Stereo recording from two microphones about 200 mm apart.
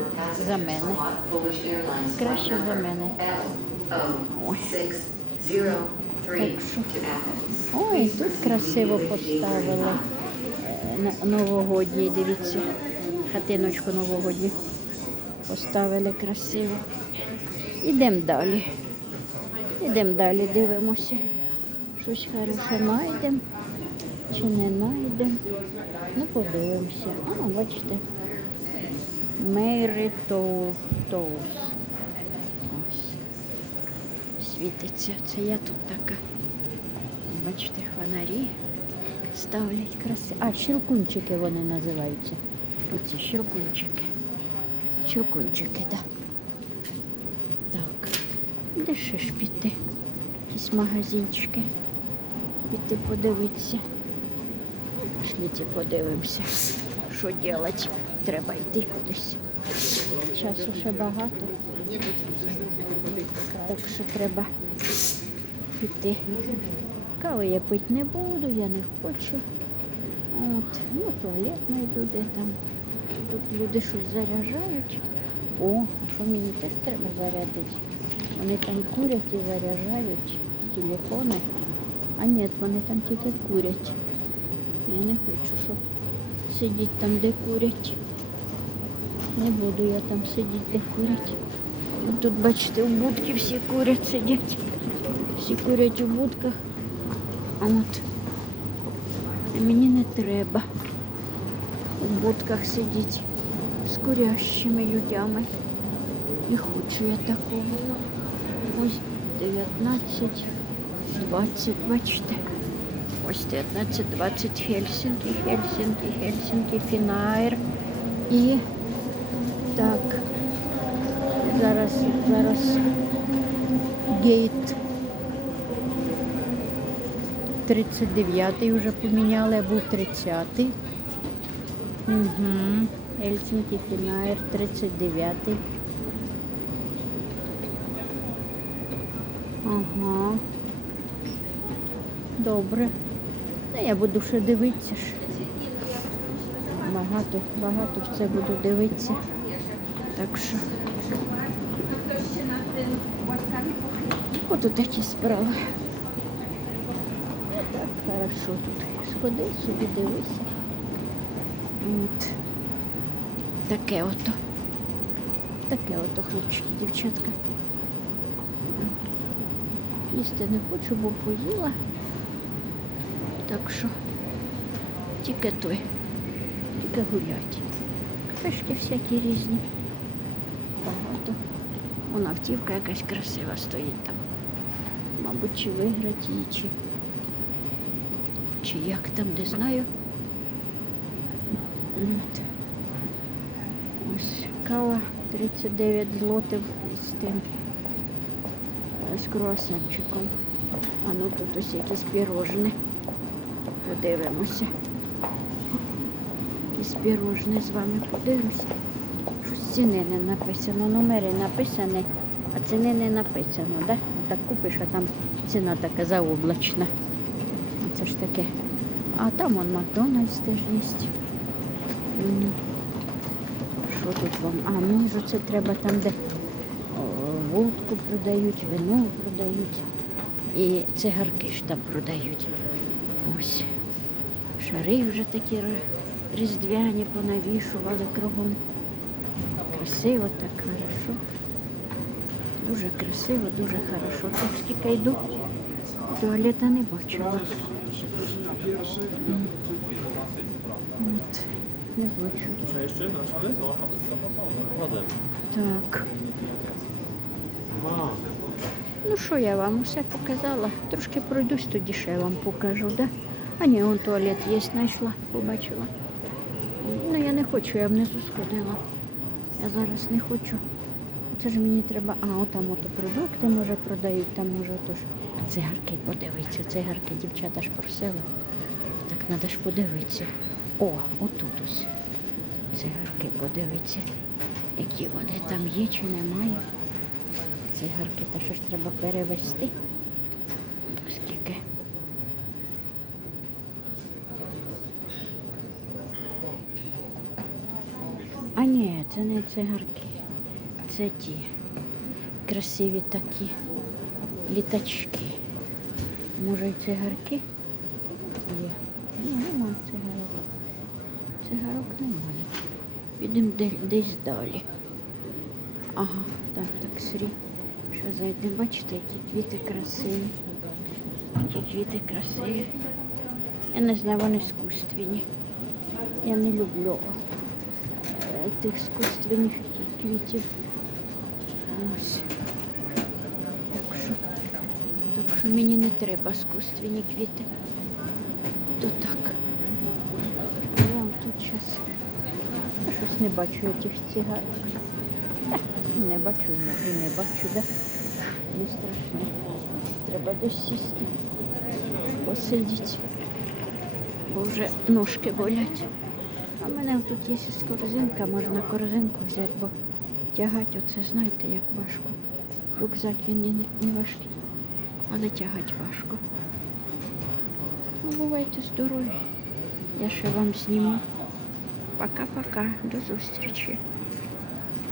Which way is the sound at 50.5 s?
15° right (ahead or behind).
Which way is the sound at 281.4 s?
5° right (ahead or behind).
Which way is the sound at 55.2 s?
20° right (ahead or behind).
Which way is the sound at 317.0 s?
15° right (ahead or behind).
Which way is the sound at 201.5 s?
15° right (ahead or behind).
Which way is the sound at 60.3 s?
20° right (ahead or behind).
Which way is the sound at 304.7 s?
Centre (ahead or behind).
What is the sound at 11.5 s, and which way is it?
A woman's voice, 10° right (ahead or behind).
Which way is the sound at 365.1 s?
Centre (ahead or behind).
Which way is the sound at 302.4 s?
Centre (ahead or behind).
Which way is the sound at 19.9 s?
10° right (ahead or behind).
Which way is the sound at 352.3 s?
15° right (ahead or behind).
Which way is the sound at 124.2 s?
15° right (ahead or behind).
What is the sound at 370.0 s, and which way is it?
A woman's voice, 5° right (ahead or behind).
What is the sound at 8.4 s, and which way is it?
A woman's voice, 15° right (ahead or behind).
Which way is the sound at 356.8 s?
15° right (ahead or behind).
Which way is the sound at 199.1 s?
15° right (ahead or behind).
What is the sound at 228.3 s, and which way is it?
Speech, 15° right (ahead or behind).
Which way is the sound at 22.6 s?
20° right (ahead or behind).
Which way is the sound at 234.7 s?
Centre (ahead or behind).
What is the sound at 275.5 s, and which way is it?
A woman's voice, 10° right (ahead or behind).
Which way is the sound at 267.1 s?
10° right (ahead or behind).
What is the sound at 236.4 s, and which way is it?
Speech, 5° right (ahead or behind).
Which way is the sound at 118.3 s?
20° right (ahead or behind).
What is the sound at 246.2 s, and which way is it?
Speech, 10° right (ahead or behind).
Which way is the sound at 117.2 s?
5° right (ahead or behind).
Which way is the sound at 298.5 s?
10° right (ahead or behind).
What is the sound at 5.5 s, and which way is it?
Speech, 5° right (ahead or behind).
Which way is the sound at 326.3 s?
10° right (ahead or behind).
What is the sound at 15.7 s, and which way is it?
A woman's voice, 20° right (ahead or behind).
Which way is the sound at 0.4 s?
Centre (ahead or behind).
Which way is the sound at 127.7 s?
10° right (ahead or behind).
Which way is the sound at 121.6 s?
15° right (ahead or behind).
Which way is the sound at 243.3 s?
15° right (ahead or behind).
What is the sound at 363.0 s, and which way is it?
Speech, 20° right (ahead or behind).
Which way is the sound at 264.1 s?
5° right (ahead or behind).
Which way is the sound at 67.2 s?
15° right (ahead or behind).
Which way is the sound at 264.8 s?
10° left (ahead or behind).